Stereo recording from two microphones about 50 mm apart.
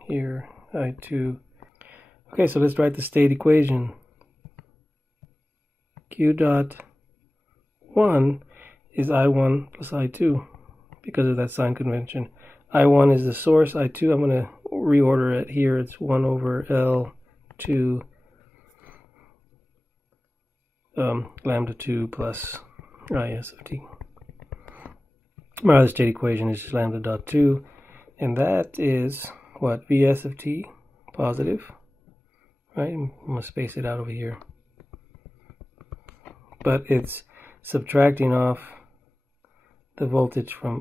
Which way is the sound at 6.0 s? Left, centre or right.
Right.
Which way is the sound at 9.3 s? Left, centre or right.
Right.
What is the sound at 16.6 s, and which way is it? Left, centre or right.
Speech, right.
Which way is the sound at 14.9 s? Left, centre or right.
Right.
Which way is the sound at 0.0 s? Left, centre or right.
Right.